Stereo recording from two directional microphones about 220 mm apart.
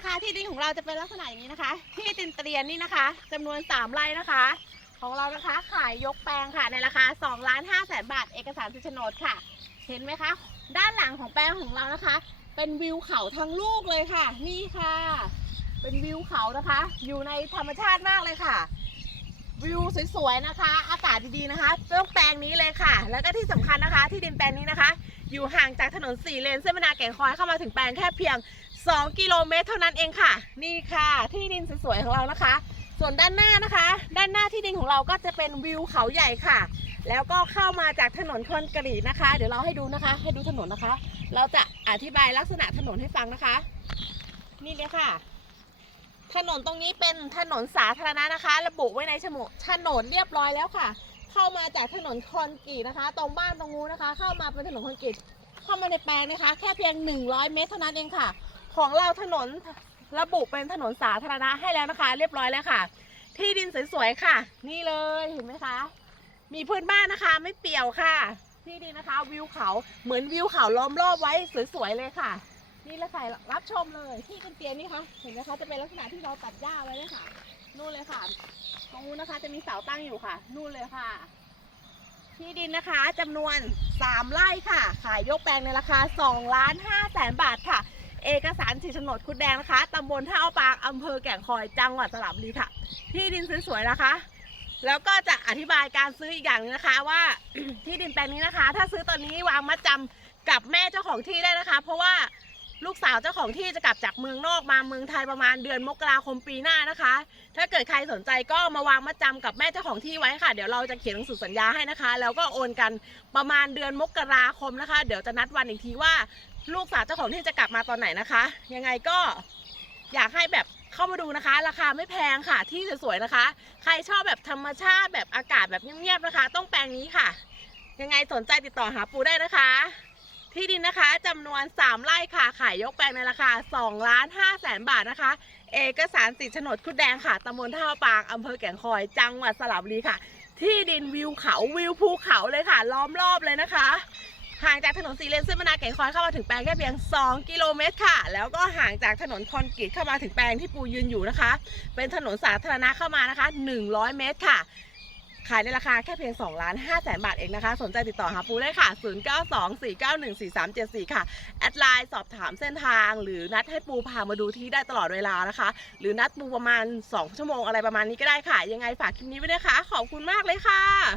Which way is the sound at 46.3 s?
25° right (ahead or behind).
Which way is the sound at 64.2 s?
Centre (ahead or behind).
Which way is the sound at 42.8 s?
35° right (ahead or behind).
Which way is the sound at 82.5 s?
5° right (ahead or behind).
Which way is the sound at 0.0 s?
Centre (ahead or behind).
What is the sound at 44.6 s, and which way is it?
Speech, 35° right (ahead or behind).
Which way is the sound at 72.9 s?
10° left (ahead or behind).